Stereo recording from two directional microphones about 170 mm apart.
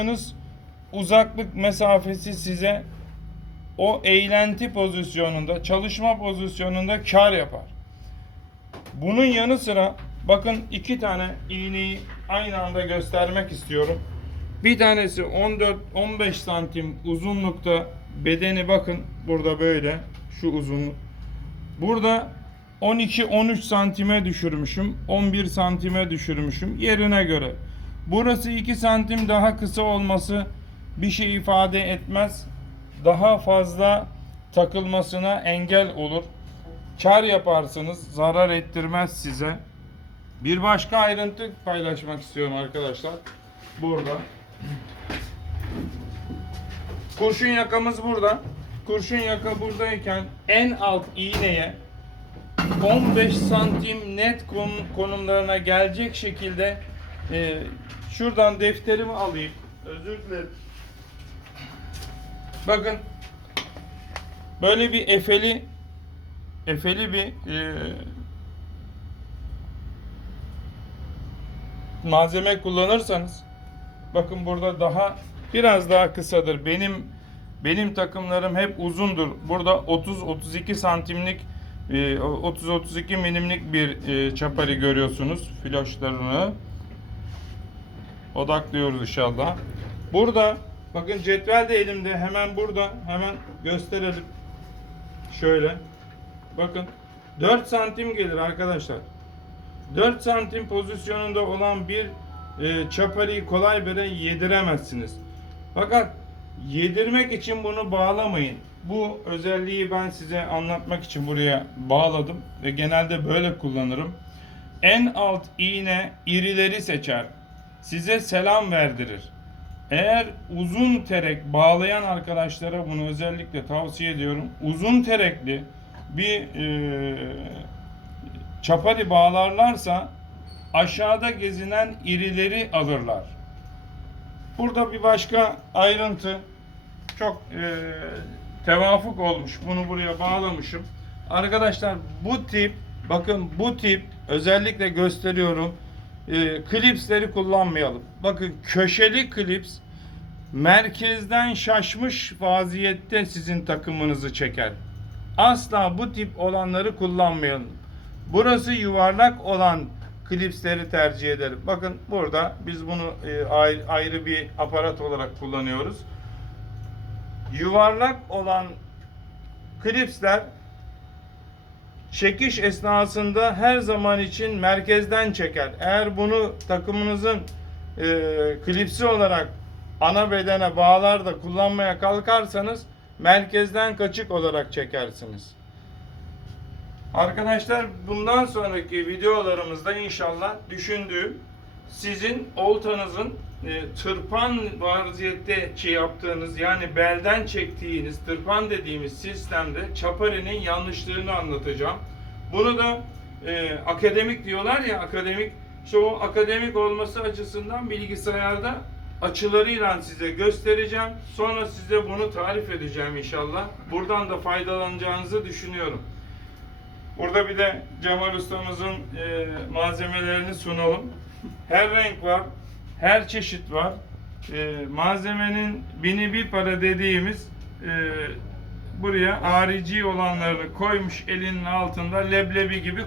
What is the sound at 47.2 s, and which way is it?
Speech, 25° left (ahead or behind).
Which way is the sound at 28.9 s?
25° left (ahead or behind).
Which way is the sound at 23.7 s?
30° left (ahead or behind).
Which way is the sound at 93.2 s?
35° left (ahead or behind).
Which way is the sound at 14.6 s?
65° left (ahead or behind).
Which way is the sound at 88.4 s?
30° left (ahead or behind).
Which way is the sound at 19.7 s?
20° right (ahead or behind).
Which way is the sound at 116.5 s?
45° left (ahead or behind).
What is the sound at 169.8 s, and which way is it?
A man's voice, 20° left (ahead or behind).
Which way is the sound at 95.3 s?
35° left (ahead or behind).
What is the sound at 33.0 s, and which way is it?
A man's voice, 45° left (ahead or behind).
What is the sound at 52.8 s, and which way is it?
Speech, 35° left (ahead or behind).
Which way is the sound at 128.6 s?
45° left (ahead or behind).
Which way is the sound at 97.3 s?
35° left (ahead or behind).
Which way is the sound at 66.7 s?
30° left (ahead or behind).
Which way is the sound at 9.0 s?
45° left (ahead or behind).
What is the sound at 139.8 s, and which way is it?
A man's voice, 20° left (ahead or behind).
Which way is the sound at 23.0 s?
50° left (ahead or behind).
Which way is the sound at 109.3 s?
20° left (ahead or behind).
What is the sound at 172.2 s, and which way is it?
A man's voice, 20° left (ahead or behind).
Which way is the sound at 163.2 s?
20° left (ahead or behind).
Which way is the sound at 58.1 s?
45° left (ahead or behind).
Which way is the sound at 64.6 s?
35° left (ahead or behind).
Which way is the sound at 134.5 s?
40° left (ahead or behind).